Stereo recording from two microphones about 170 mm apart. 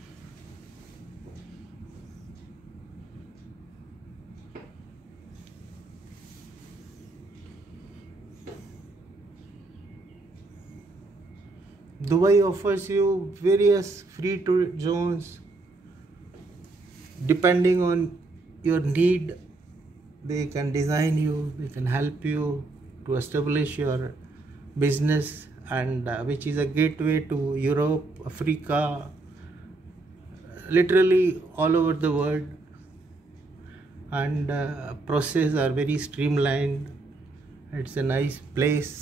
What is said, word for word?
Dubai offers you various free tour zones depending on your need. They can design you, they can help you to establish your business, and uh, which is a gateway to Europe, Africa, literally all over the world. And uh, process are very streamlined. It's a nice place.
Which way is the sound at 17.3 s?
15° right (ahead or behind).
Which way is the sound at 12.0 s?
15° right (ahead or behind).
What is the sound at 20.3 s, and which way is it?
Speech, 20° right (ahead or behind).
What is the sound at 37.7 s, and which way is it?
Speech, 10° right (ahead or behind).